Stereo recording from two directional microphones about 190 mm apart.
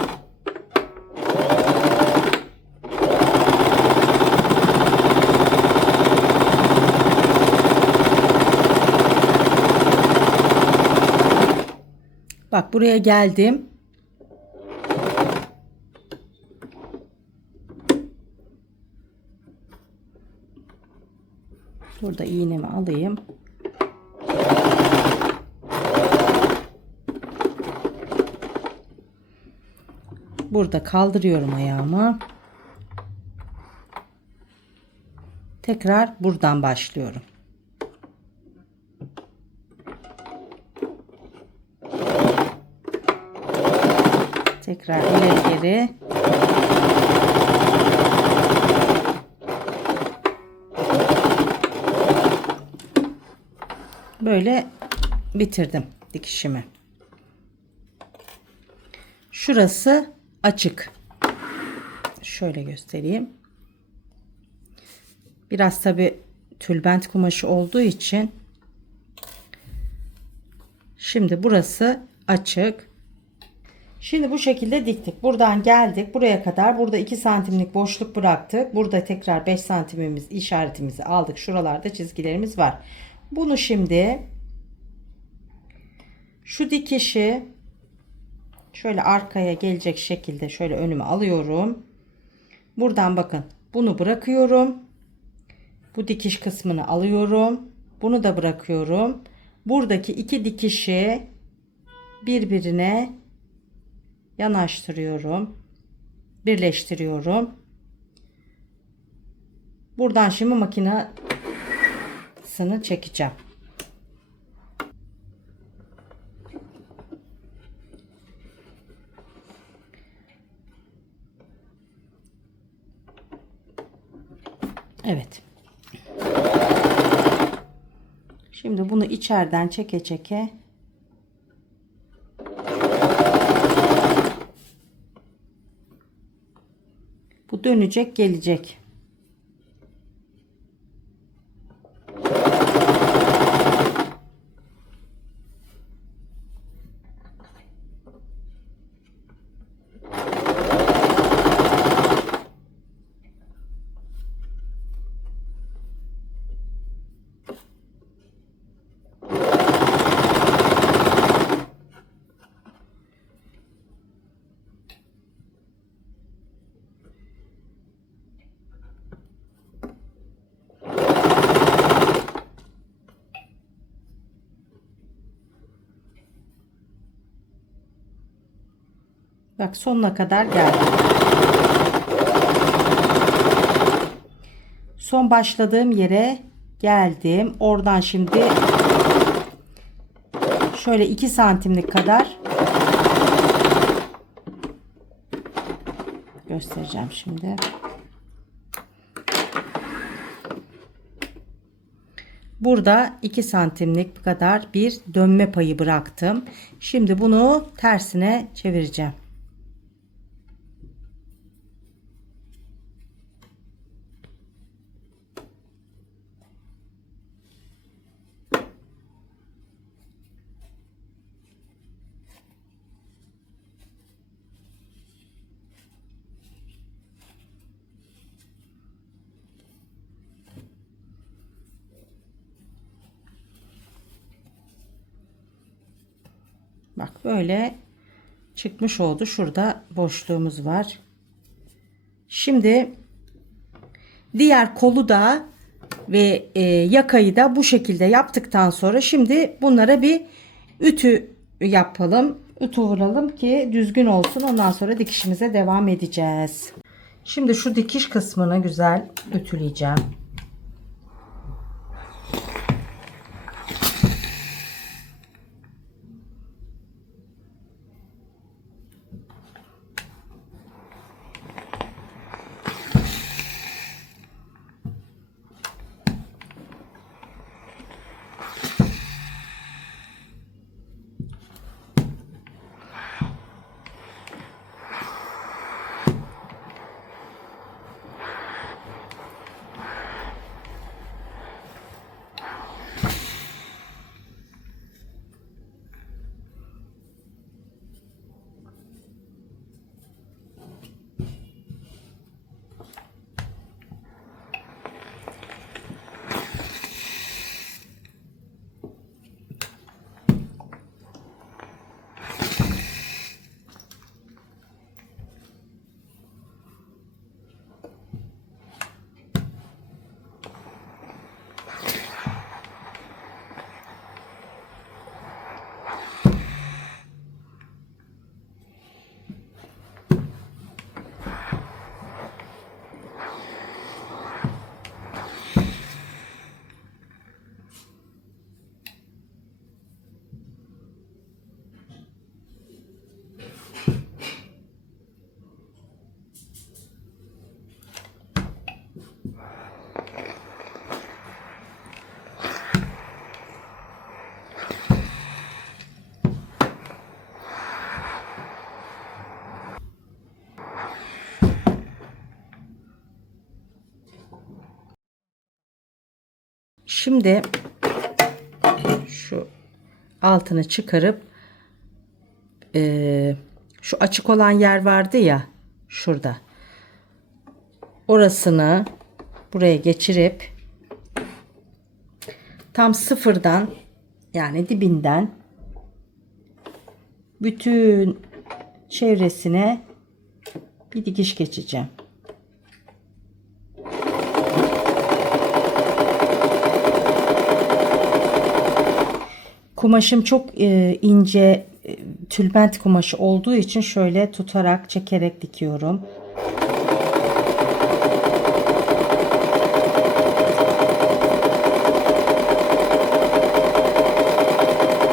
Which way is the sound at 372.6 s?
50° right (ahead or behind).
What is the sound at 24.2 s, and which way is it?
Sewing machine, centre (ahead or behind).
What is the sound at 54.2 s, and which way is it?
Speech, 50° right (ahead or behind).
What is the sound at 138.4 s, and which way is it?
Speech, 45° right (ahead or behind).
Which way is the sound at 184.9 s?
40° right (ahead or behind).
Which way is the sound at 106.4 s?
45° right (ahead or behind).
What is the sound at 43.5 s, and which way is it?
Sewing machine, centre (ahead or behind).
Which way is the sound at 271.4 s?
5° left (ahead or behind).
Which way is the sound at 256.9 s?
20° left (ahead or behind).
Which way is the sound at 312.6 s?
30° left (ahead or behind).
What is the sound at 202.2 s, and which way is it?
Speech, 50° right (ahead or behind).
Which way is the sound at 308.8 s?
Centre (ahead or behind).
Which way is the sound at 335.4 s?
30° left (ahead or behind).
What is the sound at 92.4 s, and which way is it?
A woman's voice, 45° right (ahead or behind).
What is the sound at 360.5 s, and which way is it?
Music, 10° left (ahead or behind).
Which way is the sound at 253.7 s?
40° right (ahead or behind).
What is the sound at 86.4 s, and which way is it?
A woman's voice, 45° right (ahead or behind).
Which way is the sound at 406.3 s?
Centre (ahead or behind).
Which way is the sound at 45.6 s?
50° right (ahead or behind).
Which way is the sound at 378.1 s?
50° right (ahead or behind).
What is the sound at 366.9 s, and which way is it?
Speech, 55° right (ahead or behind).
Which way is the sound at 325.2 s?
10° left (ahead or behind).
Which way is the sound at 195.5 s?
Centre (ahead or behind).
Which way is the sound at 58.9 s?
50° right (ahead or behind).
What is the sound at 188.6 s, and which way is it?
Jackhammer, 5° left (ahead or behind).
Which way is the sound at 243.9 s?
50° right (ahead or behind).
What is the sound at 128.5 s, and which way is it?
Speech, 40° right (ahead or behind).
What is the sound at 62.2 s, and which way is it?
Speech, 50° right (ahead or behind).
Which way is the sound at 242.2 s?
50° right (ahead or behind).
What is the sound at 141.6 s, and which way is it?
Sewing machine, 5° left (ahead or behind).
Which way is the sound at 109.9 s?
45° right (ahead or behind).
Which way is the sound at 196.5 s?
40° right (ahead or behind).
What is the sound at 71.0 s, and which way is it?
Speech, 55° right (ahead or behind).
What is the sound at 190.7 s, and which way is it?
Speech, 40° right (ahead or behind).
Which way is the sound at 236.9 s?
50° right (ahead or behind).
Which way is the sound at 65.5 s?
55° right (ahead or behind).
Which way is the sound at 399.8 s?
40° right (ahead or behind).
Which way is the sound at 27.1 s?
5° right (ahead or behind).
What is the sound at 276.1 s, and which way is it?
Computer keyboard, 5° left (ahead or behind).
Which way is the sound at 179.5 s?
45° right (ahead or behind).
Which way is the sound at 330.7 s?
15° left (ahead or behind).